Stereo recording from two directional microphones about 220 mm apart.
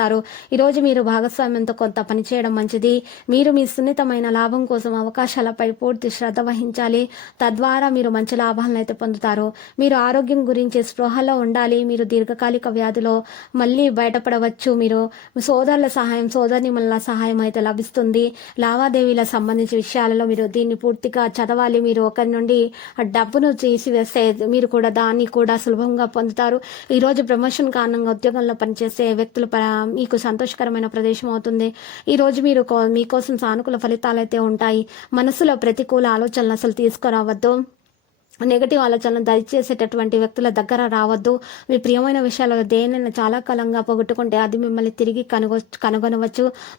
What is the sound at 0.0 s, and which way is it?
A woman's voice, 40° left (ahead or behind).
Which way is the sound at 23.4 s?
45° left (ahead or behind).